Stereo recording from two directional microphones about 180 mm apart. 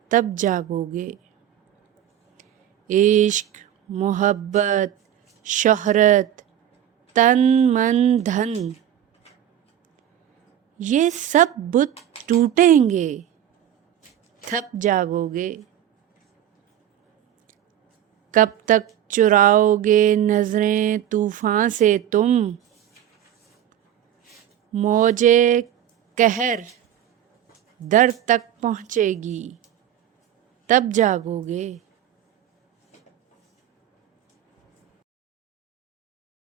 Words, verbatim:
तब जागोगे। इश्क, मोहब्बत, शोहरत, तन मन धन, ये सब बुत टूटेंगे, तब जागोगे। कब तक चुराओगे नजरें तूफान से तुम, मौजे कहर दर तक पहुँचेगी, तब जागोगे।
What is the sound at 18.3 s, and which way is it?
Mantra, 50° right (ahead or behind).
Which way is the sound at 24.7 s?
45° right (ahead or behind).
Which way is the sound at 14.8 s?
50° right (ahead or behind).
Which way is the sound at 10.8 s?
45° right (ahead or behind).